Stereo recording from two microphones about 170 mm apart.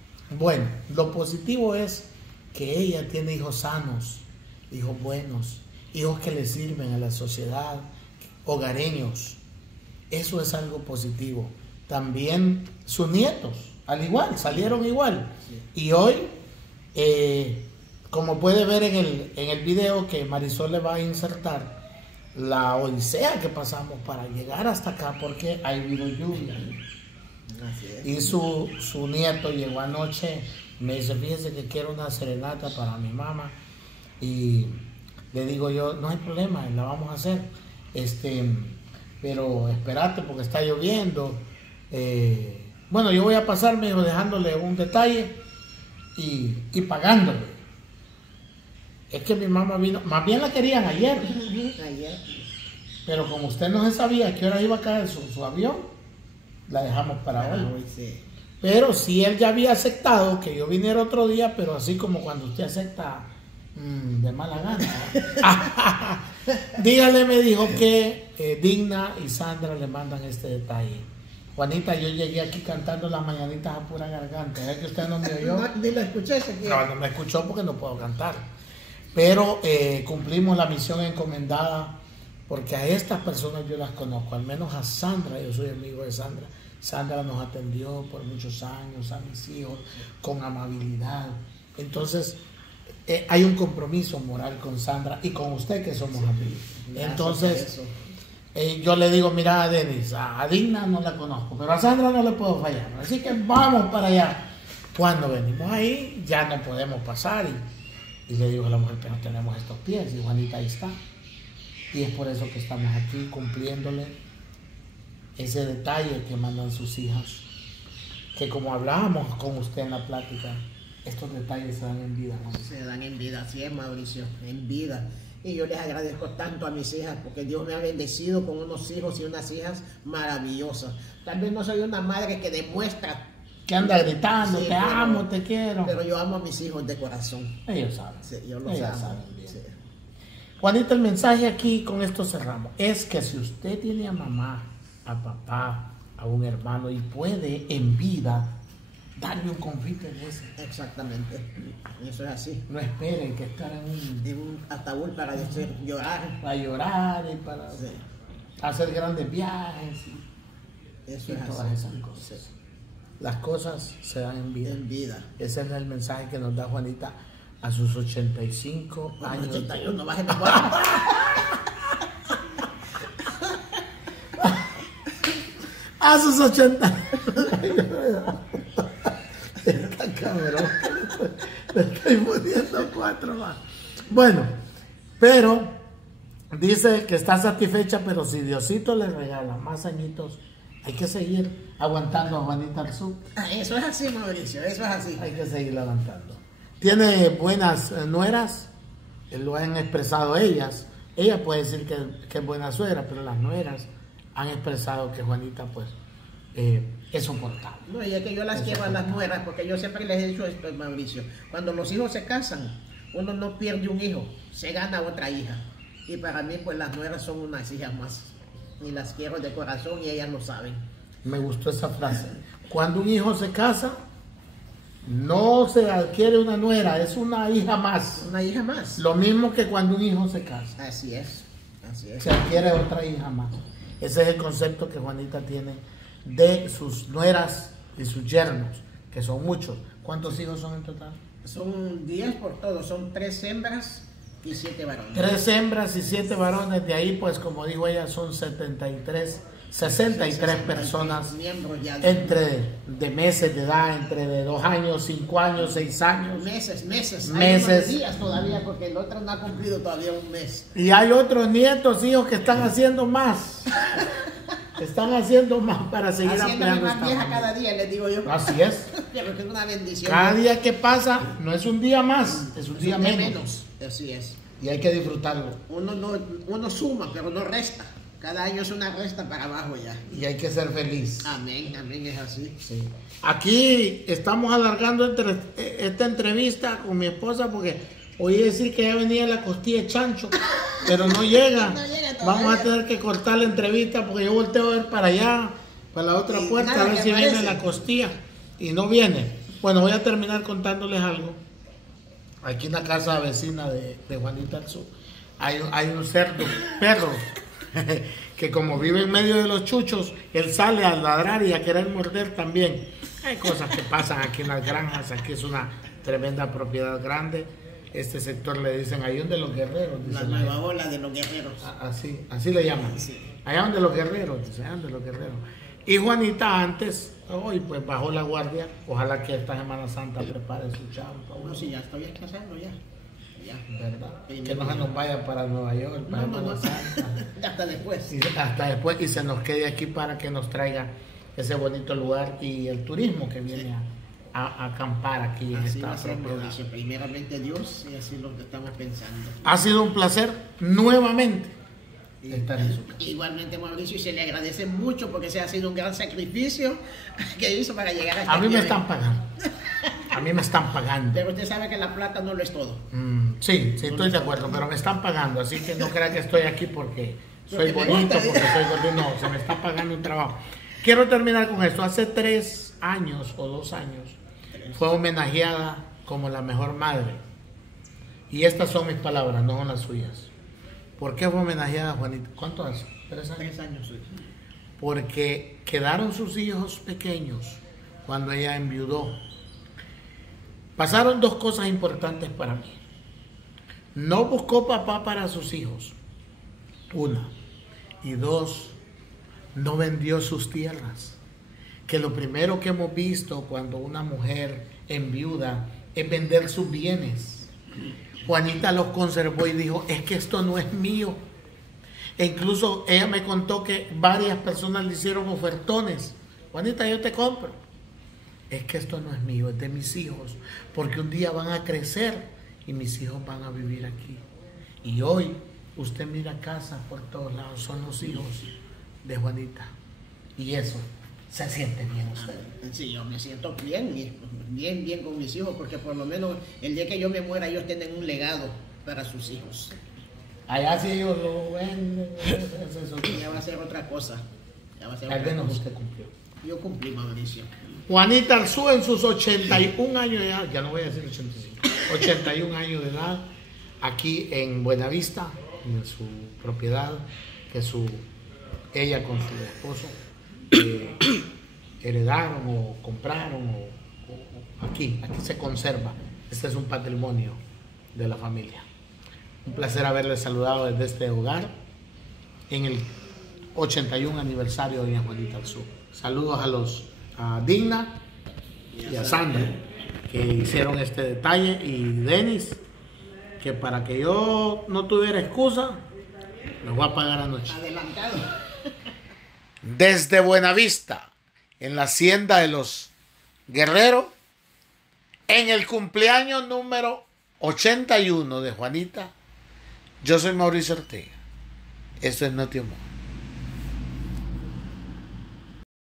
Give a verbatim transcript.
Bueno, lo positivo es que ella tiene hijos sanos, hijos buenos, hijos que le sirven a la sociedad, hogareños. Eso es algo positivo. También sus nietos, al igual, salieron igual. Sí. Y hoy, eh, como puede ver en el, en el video que Marisol le va a insertar, la odisea que pasamos para llegar hasta acá, porque ha habido lluvia. Así es. Y su, su nieto llegó anoche, me dice, fíjese que quiero una serenata para mi mamá. Y le digo yo, no hay problema, la vamos a hacer. Este, pero espérate porque está lloviendo. Eh, bueno, yo voy a pasar, me dijo, dejándole un detalle y, y pagándole. Es que mi mamá vino, más bien la querían ayer. Ayer. Pero como usted no se sabía a qué hora iba a caer su, su avión, la dejamos para, para hoy. hoy sí. Pero sí, él ya había aceptado que yo viniera otro día, pero así como cuando usted acepta mmm, de mala gana. Dígale, me dijo que eh, Digna y Sandra le mandan este detalle. Juanita, yo llegué aquí cantando las mañanitas a pura garganta. ¿Es que usted no me oyó? No, ni la escuché. No, no me escuchó porque no puedo cantar. Pero eh, cumplimos la misión encomendada, porque a estas personas yo las conozco, al menos a Sandra, yo soy amigo de Sandra. Sandra nos atendió por muchos años, a mis hijos, con amabilidad. Entonces, eh, hay un compromiso moral con Sandra y con usted que somos sí, amigos. Entonces, eh, yo le digo, mira a Denis, a Digna no la conozco, pero a Sandra no le puedo fallar. Así que vamos para allá. Cuando venimos ahí, ya no podemos pasar. Y, y le digo a la mujer, pero no tenemos estos pies. Y Juanita, ahí está. Y es por eso que estamos aquí cumpliéndole ese detalle que mandan sus hijas, que como hablábamos con usted en la plática, estos detalles se dan en vida, ¿no? Se dan en vida, así es, Mauricio, en vida. Y yo les agradezco tanto a mis hijas, porque Dios me ha bendecido con unos hijos y unas hijas maravillosas. Tal vez no soy una madre que demuestra que anda gritando, sí, te pero, amo, te quiero, pero yo amo a mis hijos de corazón. Ellos saben, sí, yo los Ellos amo. Saben bien. Sí. Juanita, el mensaje aquí, con esto cerramos, es que si usted tiene a mamá, a papá, a un hermano y puede en vida darle un confite de ese. Exactamente, eso es así. No esperen que estar en un, en un ataúd para decir, llorar. Para llorar y para sí. hacer grandes viajes y, eso y es todas así. Esas cosas. Sí. Las cosas se dan en vida. En vida. Ese es el mensaje que nos da Juanita a sus ochenta y cinco no, años. ochenta y uno, más de cuatro. A sus ochenta. Está cabrón. Le estoy poniendo cuatro más. Bueno, pero dice que está satisfecha, pero si Diosito le regala más añitos, hay que seguir aguantando a Juanita Arzú. Eso es así, Mauricio, eso es así. Hay que seguir aguantando. Tiene buenas nueras, lo han expresado ellas. Ella puede decir que, que es buena suegra, pero las nueras han expresado que Juanita pues eh, es soportable. No, y es que yo las es quiero a las nueras, porque yo siempre les he dicho esto, Mauricio, cuando los hijos se casan, uno no pierde un hijo, se gana otra hija. Y para mí pues las nueras son unas hijas más, y las quiero de corazón y ellas lo saben. Me gustó esa frase. Cuando un hijo se casa, no se adquiere una nuera, es una hija más. Una hija más. Lo mismo que cuando un hijo se casa. Así es, así es. Se adquiere otra hija más. Ese es el concepto que Juanita tiene de sus nueras y sus yernos, que son muchos. ¿Cuántos hijos son en total? Son diez por todos, son tres hembras y siete varones. Tres hembras y siete varones, de ahí pues como dijo ella son setenta y tres, sesenta y tres personas entre de meses de edad, entre de dos años, cinco años, seis años. Meses, meses. Meses. Hay días todavía porque el otro no ha cumplido todavía un mes. Y hay otros nietos, hijos que están haciendo más. Están haciendo más para seguir ampliando esta familia. Cada día, les digo yo. Así es. Porque es una bendición. Cada día que pasa no es un día más, es un, es día, un día menos. menos. Así es. Y hay que disfrutarlo. Uno, no, uno suma, pero no resta. Cada año es una resta para abajo ya. Y hay que ser feliz. Amén, amén, es así. Sí. Aquí estamos alargando entre, esta entrevista con mi esposa porque oí decir que ya venía la costilla de chancho, pero no llega. No llega Vamos a tener que cortar la entrevista porque yo volteo a ver para allá, para la otra puerta, a ver si aparece. Viene la costilla. Y no viene. Bueno, voy a terminar contándoles algo. Aquí en la casa vecina de, de Juanita al Sur hay, hay un cerdo, perro, que como vive en medio de los chuchos, él sale a ladrar y a querer morder también. Hay cosas que pasan aquí en las granjas. Aquí es una tremenda propiedad grande. Este sector le dicen ahí donde los guerreros. La nueva ola de los guerreros. Así, así le llaman. Sí. Allá donde los guerreros, allá donde los guerreros. Y Juanita antes, hoy pues bajó la guardia. Ojalá que esta Semana Santa prepare su chavo. No, si ya estoy casando ya. Ya, ¿verdad? Que no se nos vaya para Nueva York, para no, Semana no, Santa. Hasta después. Y, hasta después y se nos quede aquí para que nos traiga ese bonito lugar y el turismo que viene sí. a, a, a acampar aquí en así esta propiedad. Primeramente Dios y así lo que estamos pensando. Ha sido un placer nuevamente. Estar en su casa. Igualmente Mauricio, y se le agradece mucho porque se ha sido un gran sacrificio que hizo para llegar a A mí me están pagando. A mí me están pagando. Pero usted sabe que la plata no lo es todo. Mm, sí, sí, estoy de acuerdo, pero me están pagando, así que no crea que estoy aquí porque soy porque bonito, porque soy gordo. No, se me está pagando un trabajo. Quiero terminar con esto. Hace tres años o dos años fue homenajeada como la mejor madre. Y estas son mis palabras, no son las suyas. ¿Por qué fue homenajeada Juanita? ¿Cuánto hace? ¿Tres años? Tres años. Porque quedaron sus hijos pequeños cuando ella enviudó. Pasaron dos cosas importantes para mí. No buscó papá para sus hijos. Una. Y dos, no vendió sus tierras. Que lo primero que hemos visto cuando una mujer enviuda es vender sus bienes. Juanita los conservó y dijo, es que esto no es mío. E incluso ella me contó que varias personas le hicieron ofertones. Juanita, yo te compro. Es que esto no es mío, es de mis hijos. Porque un día van a crecer y mis hijos van a vivir aquí. Y hoy usted mira casas por todos lados, son los hijos de Juanita. Y eso se siente bien usted. Sí, yo me siento bien, bien, bien con mis hijos, porque por lo menos el día que yo me muera ellos tienen un legado para sus hijos. Allá sí ellos lo ven, eso ya va a ser otra cosa. Ya va a ser otra cosa. Usted cumplió. Yo cumplí, Mauricio. Juanita al Sur en sus ochenta y un años de edad, ya no voy a decir ochenta y cinco, ochenta y un años de edad, aquí en Buenavista, en su propiedad, que su, ella con su esposo eh, heredaron o compraron, o, o, aquí, aquí se conserva. Este es un patrimonio de la familia. Un placer haberles saludado desde este hogar en el ochenta y un aniversario de Juanita al Sur. Saludos a los a Digna y a Sandra que hicieron este detalle, y Denis, que para que yo no tuviera excusa me voy a pagar anoche. Adelantado. Desde Buenavista, en la hacienda de los Guerreros, en el cumpleaños número ochenta y uno de Juanita, yo soy Mauricio Ortega. Esto es Noti Humor.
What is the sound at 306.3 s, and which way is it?
A man's voice, 10° right (ahead or behind).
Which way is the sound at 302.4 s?
5° left (ahead or behind).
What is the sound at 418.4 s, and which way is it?
A man's voice, 20° left (ahead or behind).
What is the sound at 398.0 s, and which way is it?
A man's voice, 10° left (ahead or behind).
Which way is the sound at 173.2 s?
15° right (ahead or behind).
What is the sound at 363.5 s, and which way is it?
A man's voice, 10° left (ahead or behind).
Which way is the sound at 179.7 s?
15° left (ahead or behind).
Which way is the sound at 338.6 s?
25° left (ahead or behind).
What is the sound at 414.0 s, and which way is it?
A man's voice, 20° left (ahead or behind).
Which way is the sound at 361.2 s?
10° right (ahead or behind).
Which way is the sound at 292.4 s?
5° left (ahead or behind).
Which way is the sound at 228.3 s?
15° right (ahead or behind).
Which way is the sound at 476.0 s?
25° left (ahead or behind).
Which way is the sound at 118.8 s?
40° left (ahead or behind).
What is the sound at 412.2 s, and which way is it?
A man's voice, 15° left (ahead or behind).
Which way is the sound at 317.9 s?
15° left (ahead or behind).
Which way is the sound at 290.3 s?
20° right (ahead or behind).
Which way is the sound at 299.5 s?
5° left (ahead or behind).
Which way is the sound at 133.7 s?
Centre (ahead or behind).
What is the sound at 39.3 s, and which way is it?
A man's voice, 5° left (ahead or behind).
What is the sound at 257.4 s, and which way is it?
Speech, 15° left (ahead or behind).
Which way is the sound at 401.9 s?
15° left (ahead or behind).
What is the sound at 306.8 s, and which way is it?
A man's voice, 15° left (ahead or behind).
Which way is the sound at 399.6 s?
15° left (ahead or behind).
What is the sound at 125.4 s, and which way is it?
A man's voice, 20° right (ahead or behind).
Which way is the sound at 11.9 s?
15° left (ahead or behind).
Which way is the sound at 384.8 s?
10° left (ahead or behind).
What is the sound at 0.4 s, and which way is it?
A man's voice, 15° left (ahead or behind).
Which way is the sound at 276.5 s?
20° right (ahead or behind).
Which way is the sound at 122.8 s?
20° right (ahead or behind).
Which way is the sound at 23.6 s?
15° left (ahead or behind).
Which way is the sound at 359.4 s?
10° right (ahead or behind).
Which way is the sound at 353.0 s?
15° right (ahead or behind).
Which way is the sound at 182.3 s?
20° left (ahead or behind).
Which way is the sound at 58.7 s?
10° left (ahead or behind).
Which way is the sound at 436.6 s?
10° right (ahead or behind).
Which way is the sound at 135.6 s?
15° right (ahead or behind).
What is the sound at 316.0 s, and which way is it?
A man's voice, 10° left (ahead or behind).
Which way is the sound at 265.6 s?
10° left (ahead or behind).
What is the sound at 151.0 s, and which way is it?
A man's voice, 20° right (ahead or behind).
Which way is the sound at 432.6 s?
10° right (ahead or behind).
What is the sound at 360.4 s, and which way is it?
A man's voice, 10° left (ahead or behind).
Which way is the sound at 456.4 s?
20° left (ahead or behind).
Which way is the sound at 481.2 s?
30° left (ahead or behind).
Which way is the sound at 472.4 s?
25° left (ahead or behind).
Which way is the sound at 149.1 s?
5° left (ahead or behind).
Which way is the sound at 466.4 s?
15° left (ahead or behind).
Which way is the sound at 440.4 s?
Centre (ahead or behind).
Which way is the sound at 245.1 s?
5° left (ahead or behind).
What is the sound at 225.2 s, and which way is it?
A man's voice, 10° left (ahead or behind).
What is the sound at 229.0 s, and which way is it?
A man's voice, 10° left (ahead or behind).